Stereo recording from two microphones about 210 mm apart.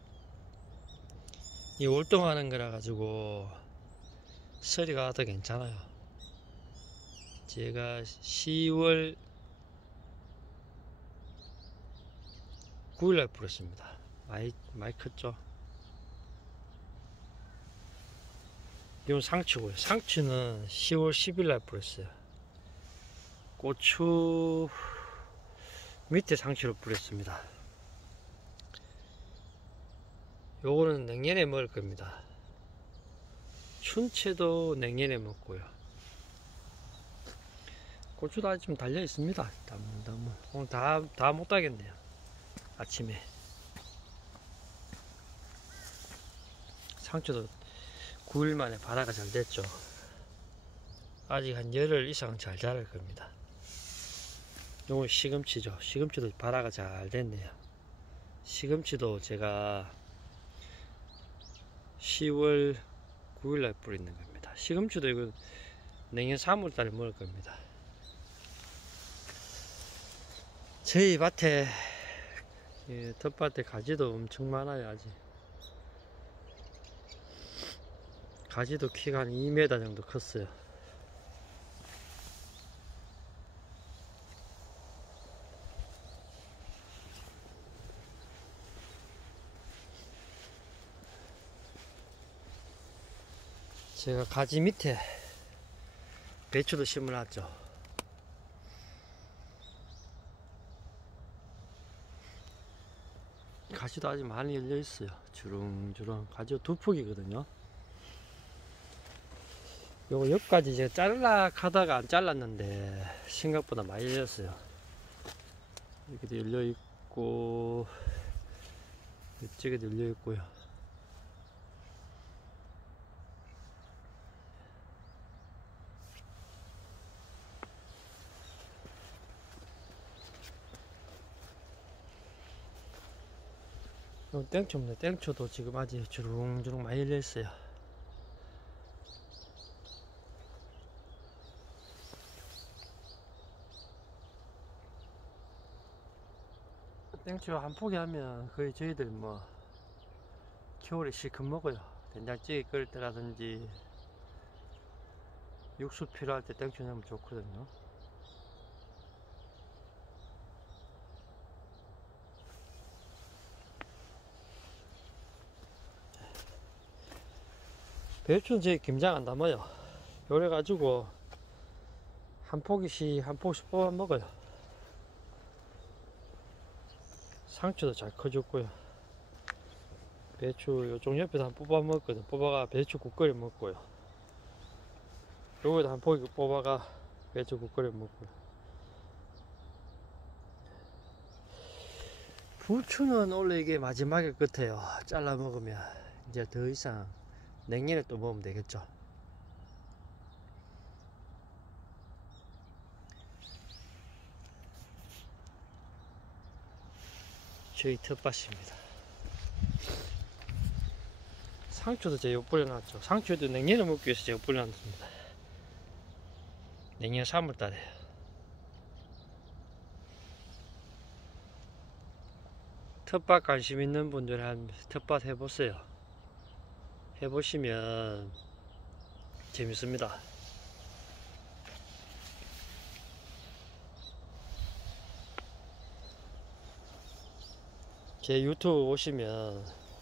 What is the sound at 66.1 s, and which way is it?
Speech, 5° right (ahead or behind).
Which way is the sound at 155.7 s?
5° left (ahead or behind).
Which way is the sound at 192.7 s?
15° right (ahead or behind).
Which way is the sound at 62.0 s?
5° right (ahead or behind).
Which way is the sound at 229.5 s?
5° right (ahead or behind).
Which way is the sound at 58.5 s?
5° right (ahead or behind).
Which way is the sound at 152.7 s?
5° left (ahead or behind).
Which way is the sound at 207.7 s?
15° right (ahead or behind).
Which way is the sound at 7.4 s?
5° right (ahead or behind).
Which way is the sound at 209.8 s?
10° right (ahead or behind).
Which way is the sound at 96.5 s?
Centre (ahead or behind).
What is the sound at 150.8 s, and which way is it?
Speech, 5° left (ahead or behind).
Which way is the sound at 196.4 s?
20° right (ahead or behind).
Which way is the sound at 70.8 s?
5° right (ahead or behind).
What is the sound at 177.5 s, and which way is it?
Speech, 5° right (ahead or behind).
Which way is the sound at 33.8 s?
5° right (ahead or behind).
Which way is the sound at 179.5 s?
Centre (ahead or behind).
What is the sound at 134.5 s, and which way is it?
Speech, 5° right (ahead or behind).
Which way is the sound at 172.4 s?
5° right (ahead or behind).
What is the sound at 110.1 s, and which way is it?
Speech, 10° right (ahead or behind).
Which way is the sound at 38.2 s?
5° right (ahead or behind).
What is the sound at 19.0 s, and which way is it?
Speech, 5° right (ahead or behind).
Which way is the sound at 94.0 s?
5° right (ahead or behind).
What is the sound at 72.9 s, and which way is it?
Speech, 5° right (ahead or behind).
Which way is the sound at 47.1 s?
Centre (ahead or behind).